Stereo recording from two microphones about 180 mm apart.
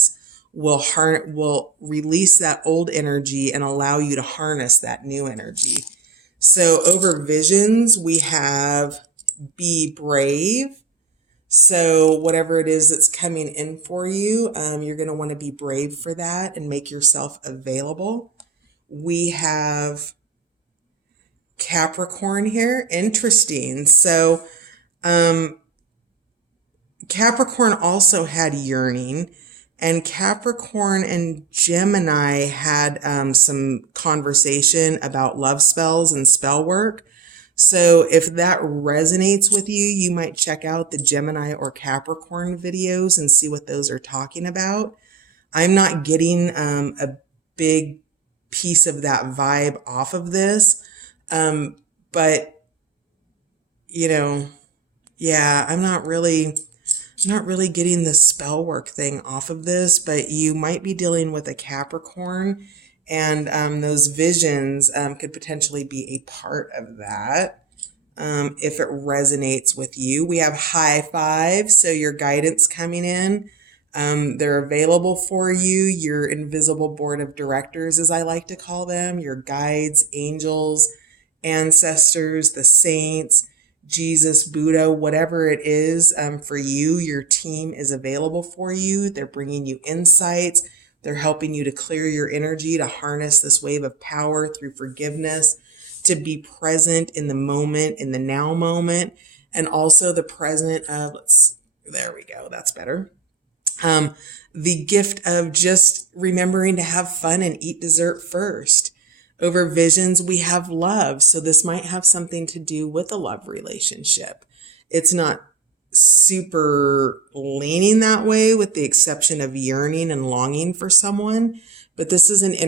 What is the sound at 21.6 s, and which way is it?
Speech, 55° right (ahead or behind).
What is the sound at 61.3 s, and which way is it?
Speech, 55° right (ahead or behind).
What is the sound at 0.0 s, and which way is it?
Speech, 50° right (ahead or behind).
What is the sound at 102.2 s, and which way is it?
Speech, 50° right (ahead or behind).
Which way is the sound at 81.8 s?
60° right (ahead or behind).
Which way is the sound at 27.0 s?
55° right (ahead or behind).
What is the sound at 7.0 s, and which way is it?
Speech, 40° right (ahead or behind).